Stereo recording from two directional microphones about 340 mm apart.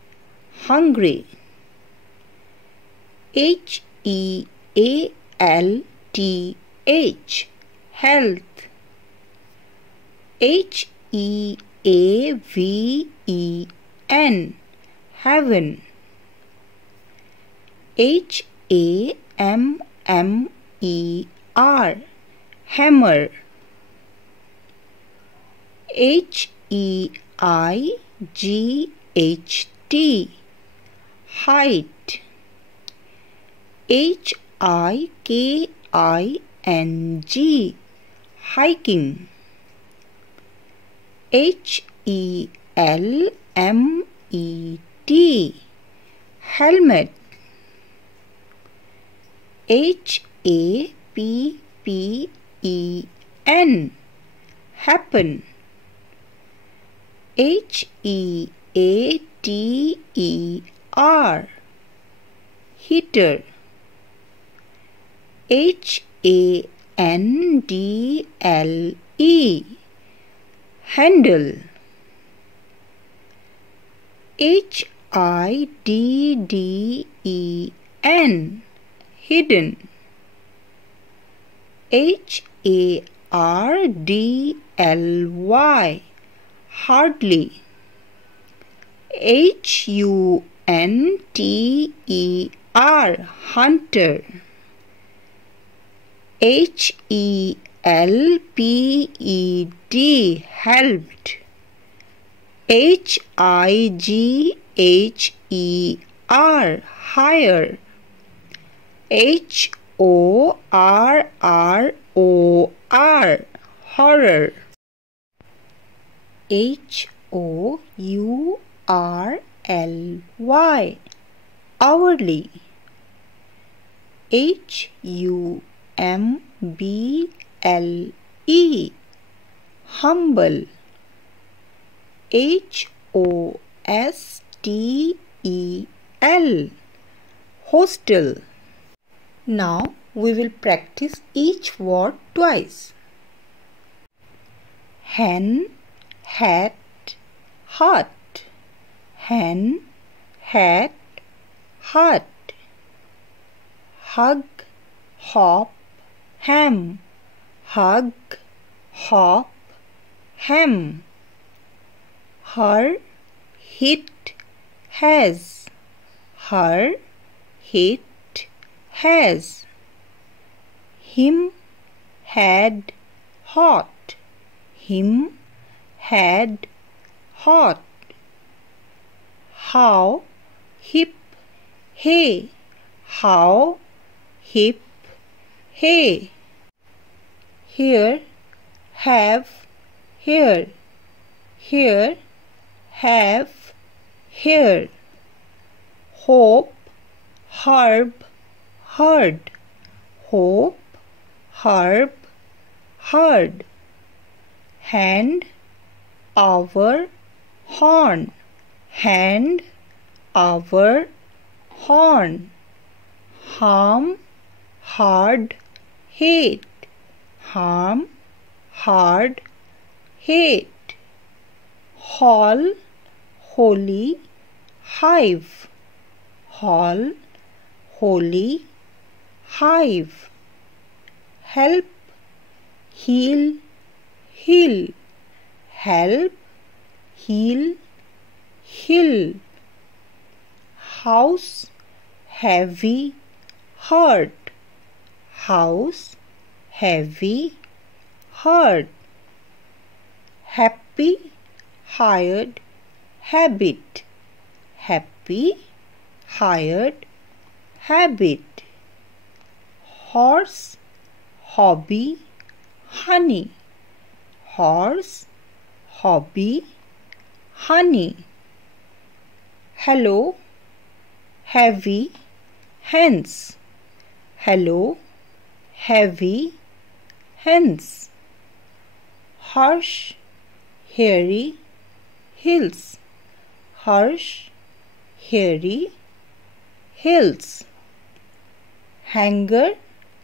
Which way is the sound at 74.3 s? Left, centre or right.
Centre.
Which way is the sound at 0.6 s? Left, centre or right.
Centre.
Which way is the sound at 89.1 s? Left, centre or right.
Centre.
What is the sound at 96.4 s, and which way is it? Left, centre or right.
Speech, left.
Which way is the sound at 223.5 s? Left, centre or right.
Centre.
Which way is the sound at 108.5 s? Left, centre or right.
Left.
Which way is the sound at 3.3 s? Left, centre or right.
Centre.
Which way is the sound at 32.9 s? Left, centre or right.
Centre.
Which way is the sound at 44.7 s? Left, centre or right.
Centre.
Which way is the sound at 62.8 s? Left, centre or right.
Centre.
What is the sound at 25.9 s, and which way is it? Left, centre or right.
A woman's voice, centre.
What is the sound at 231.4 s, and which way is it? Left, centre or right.
Speech, centre.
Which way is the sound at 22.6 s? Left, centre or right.
Centre.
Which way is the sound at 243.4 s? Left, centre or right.
Centre.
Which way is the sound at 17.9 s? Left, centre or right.
Centre.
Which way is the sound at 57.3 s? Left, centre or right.
Centre.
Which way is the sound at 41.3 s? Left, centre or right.
Centre.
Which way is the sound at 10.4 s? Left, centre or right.
Centre.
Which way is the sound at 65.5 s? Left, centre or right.
Centre.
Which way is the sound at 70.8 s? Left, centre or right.
Left.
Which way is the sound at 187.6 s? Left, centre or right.
Centre.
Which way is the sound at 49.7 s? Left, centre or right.
Centre.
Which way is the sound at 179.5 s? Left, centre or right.
Centre.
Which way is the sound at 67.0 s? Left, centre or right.
Centre.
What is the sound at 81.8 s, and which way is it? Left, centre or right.
A woman's voice, centre.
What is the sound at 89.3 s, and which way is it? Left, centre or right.
Speech, centre.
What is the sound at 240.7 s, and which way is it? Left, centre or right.
A woman's voice, centre.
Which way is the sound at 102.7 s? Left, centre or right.
Left.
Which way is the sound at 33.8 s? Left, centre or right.
Centre.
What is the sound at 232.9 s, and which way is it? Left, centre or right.
A woman's voice, centre.